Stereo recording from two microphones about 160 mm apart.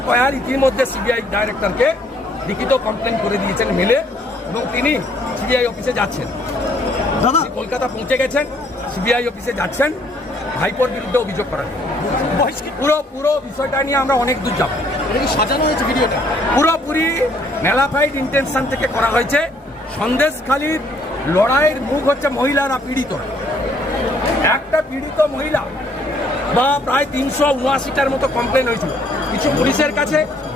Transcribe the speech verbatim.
আর ইতিমধ্যে সিবিআই ডাইরেক্টরকে লিখিত কমপ্লেন করে দিয়েছেন মেলে এবং তিনি সিবিআই অফিসে যাচ্ছেন। দাদা কলকাতা পৌঁছে গেছেন, সিবিআই অফিসে যাচ্ছেন ভাইপোর বিরুদ্ধে অভিযোগ করার। পুরো পুরো বিষয়টা নিয়ে আমরা অনেক দূর যাব। সাজানো হয়েছে ভিডিওটা পুরোপুরি ন্যালাফাইড ইন্টেনশন থেকে করা হয়েছে। সন্দেশখালীর লড়াইয়ের মুখ হচ্ছে মহিলারা, পীড়িতরা। একটা পীড়িত মহিলা বা প্রায় তিনশো উনআশিটার মতো কমপ্লেন হয়েছিল, কিছু পুলিশের কাছে,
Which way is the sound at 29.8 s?
5° left (ahead or behind).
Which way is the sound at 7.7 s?
5° left (ahead or behind).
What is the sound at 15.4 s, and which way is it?
Speech, 75° left (ahead or behind).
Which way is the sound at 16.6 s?
15° left (ahead or behind).